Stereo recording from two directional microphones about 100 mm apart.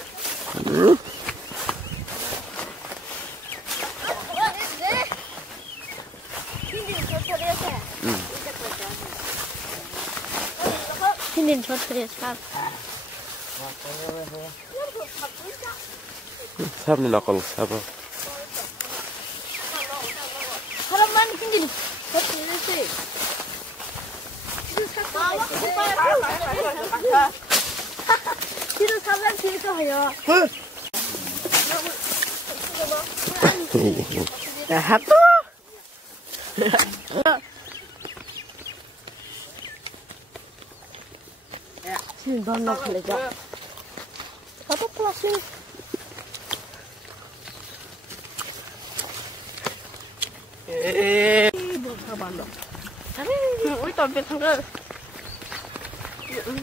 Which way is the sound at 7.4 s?
10° right (ahead or behind).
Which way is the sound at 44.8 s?
40° right (ahead or behind).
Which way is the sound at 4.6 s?
30° right (ahead or behind).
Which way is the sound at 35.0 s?
5° right (ahead or behind).